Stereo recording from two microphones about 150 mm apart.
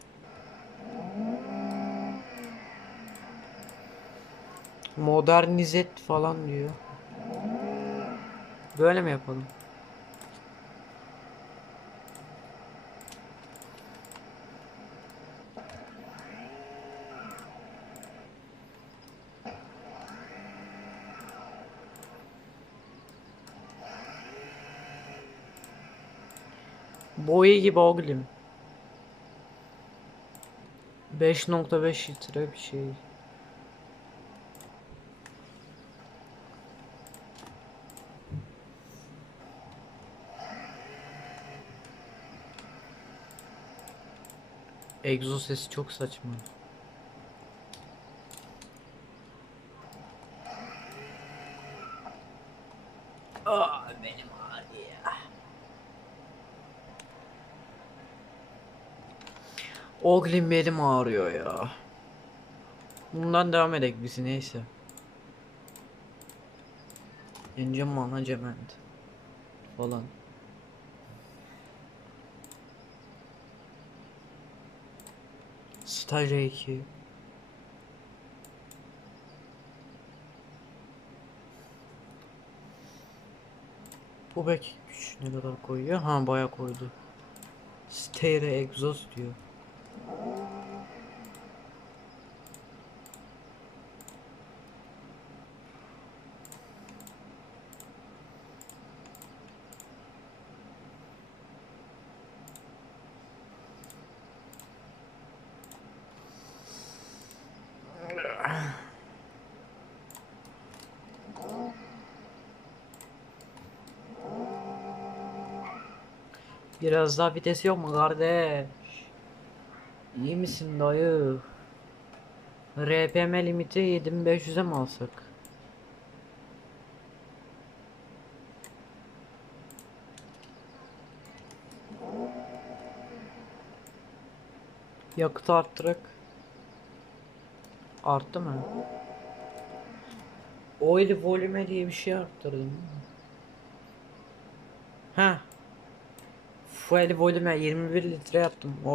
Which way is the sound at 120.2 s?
25° right (ahead or behind).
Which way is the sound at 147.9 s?
20° left (ahead or behind).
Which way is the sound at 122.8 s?
5° left (ahead or behind).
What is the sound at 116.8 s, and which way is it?
Speech, 5° left (ahead or behind).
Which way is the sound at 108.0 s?
Centre (ahead or behind).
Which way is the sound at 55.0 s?
20° right (ahead or behind).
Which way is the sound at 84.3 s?
15° left (ahead or behind).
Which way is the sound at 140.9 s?
50° right (ahead or behind).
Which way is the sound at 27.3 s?
5° left (ahead or behind).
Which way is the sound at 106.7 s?
30° right (ahead or behind).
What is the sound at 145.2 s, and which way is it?
Speech, 65° right (ahead or behind).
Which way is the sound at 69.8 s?
90° right.